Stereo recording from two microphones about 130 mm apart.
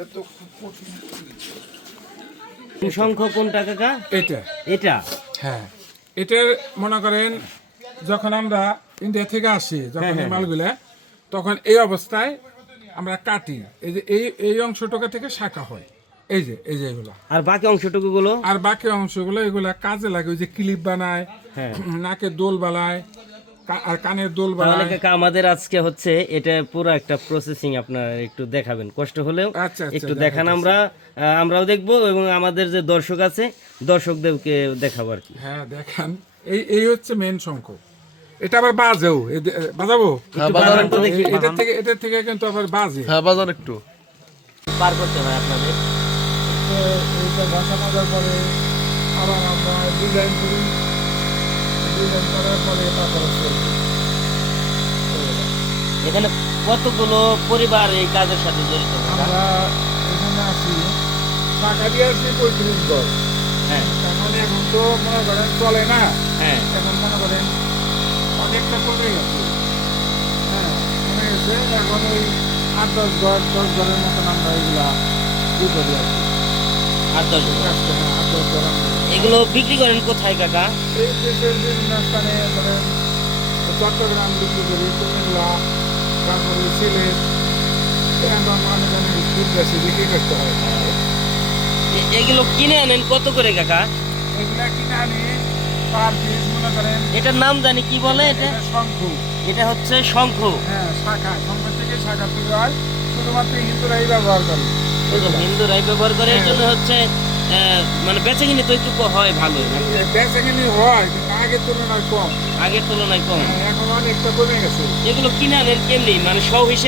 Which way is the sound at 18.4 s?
45° right (ahead or behind).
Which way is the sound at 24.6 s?
70° left (ahead or behind).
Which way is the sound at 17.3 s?
90° left.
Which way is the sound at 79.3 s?
65° right (ahead or behind).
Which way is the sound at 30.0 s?
55° left (ahead or behind).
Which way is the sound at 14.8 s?
45° right (ahead or behind).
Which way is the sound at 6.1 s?
55° right (ahead or behind).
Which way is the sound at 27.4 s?
50° left (ahead or behind).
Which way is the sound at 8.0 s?
60° right (ahead or behind).